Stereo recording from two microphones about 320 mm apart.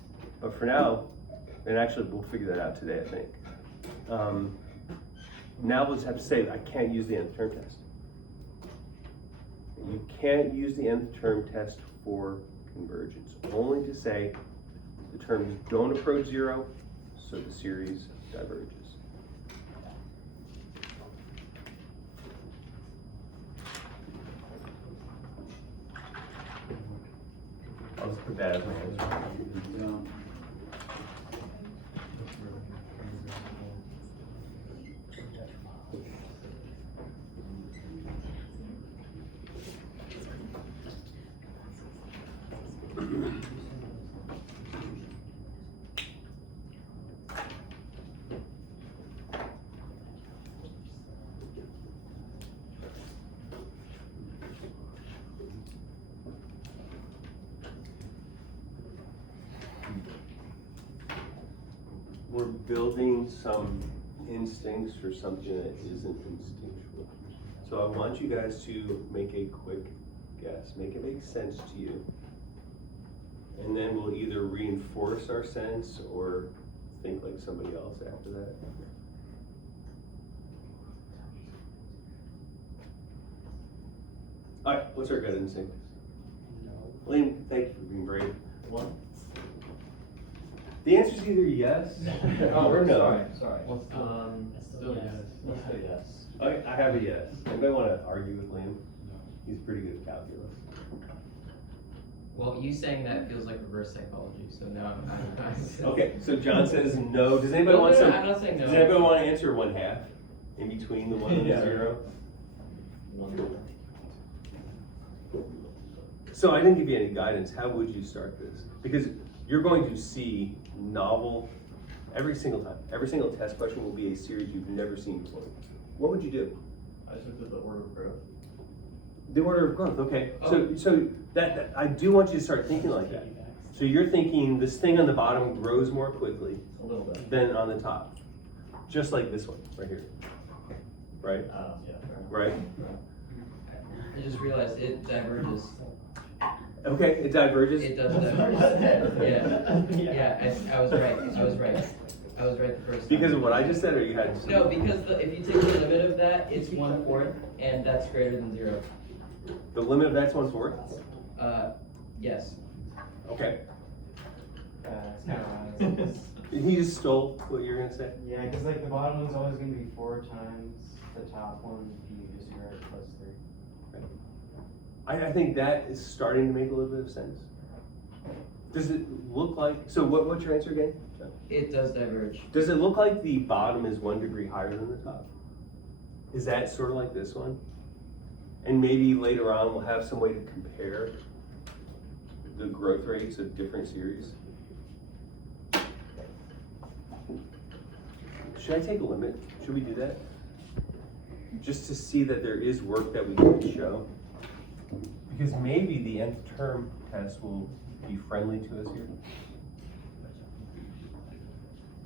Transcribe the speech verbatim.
But for now, and actually we'll figure that out today, I think. Um, now we'll just have to say, I can't use the nth term test. You can't use the nth term test for convergence, only to say the terms don't approach zero, so the series diverges. I'll just put that as my answer. Yeah. We're building some instincts for something that isn't instinctual. So I want you guys to make a quick guess, make it make sense to you. And then we'll either reinforce our sense or think like somebody else after that. All right, what's our gut instinct? No. Liam, thank you for being brave. One. The answer is either yes oh, or no. Sorry, sorry. What's the, um, still yes. yes. Let's say yes. Okay, I have a yes. Anybody want to argue with Liam? No. He's pretty good at calculus. Well, you saying that feels like reverse psychology, so no. I'm okay, so John says no. Does anybody no, want no, some? I'm not saying no. Does anybody want to answer one half in between the one and the yeah. zero? One. So I didn't give you any guidance. How would you start this? Because you're going to see novel every single time. Every single test question will be a series you've never seen before. What would you do? I just looked at the order of growth. The order of growth, okay. Oh. So so that, that I do want you to start thinking like that. So you're thinking this thing on the bottom grows more quickly a little bit than on the top. Just like this one right here. Right? Uh, yeah, right? I just realized it diverges. Okay, it diverges? It does diverge. yeah. Yeah, I, I was right. I was right. I was right the first time. Because of what I just said, or you had to? No, because the, if you take the limit of that, it's one fourth, and that's greater than zero. The limit of that's one fourth? Uh, yes. Okay. Uh, he just stole what you were gonna say? Yeah, because like the bottom one's always gonna be four times the top one if you use zero plus three. Right. I, I think that is starting to make a little bit of sense. Does it look like, so what, what's your answer again? It does diverge. Does it look like the bottom is one degree higher than the top? Is that sort of like this one? And maybe later on we'll have some way to compare the growth rates of different series. Should I take a limit? Should we do that? Just to see that there is work that we can show. Because maybe the nth term test will be friendly to us here.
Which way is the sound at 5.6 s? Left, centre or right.
Centre.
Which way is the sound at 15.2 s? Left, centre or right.
Centre.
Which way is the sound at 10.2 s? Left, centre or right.
Centre.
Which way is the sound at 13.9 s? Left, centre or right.
Centre.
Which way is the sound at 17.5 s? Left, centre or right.
Centre.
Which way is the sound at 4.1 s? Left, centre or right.
Centre.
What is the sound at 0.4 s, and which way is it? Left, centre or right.
A man's voice, centre.